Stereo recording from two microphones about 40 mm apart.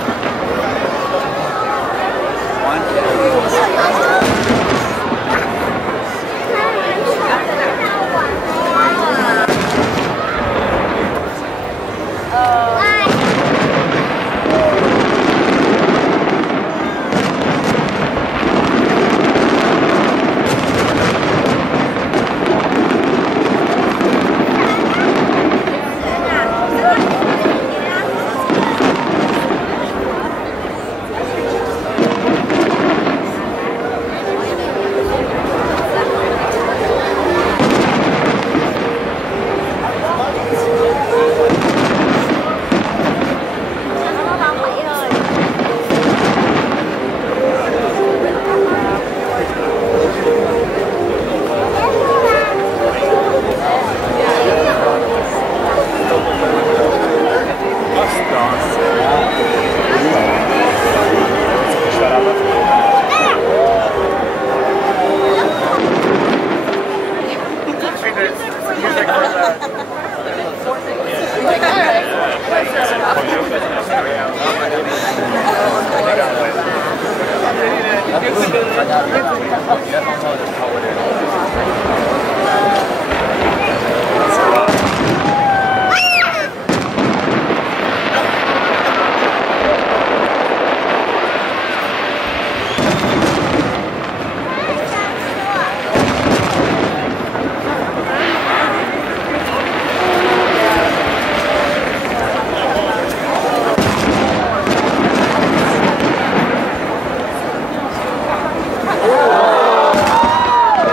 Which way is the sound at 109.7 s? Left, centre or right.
Centre.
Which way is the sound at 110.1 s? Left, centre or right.
Centre.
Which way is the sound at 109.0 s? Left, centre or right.
Centre.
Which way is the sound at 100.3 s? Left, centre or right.
Centre.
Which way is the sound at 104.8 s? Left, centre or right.
Centre.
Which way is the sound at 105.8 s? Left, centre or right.
Left.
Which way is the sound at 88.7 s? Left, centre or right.
Centre.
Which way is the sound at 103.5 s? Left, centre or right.
Centre.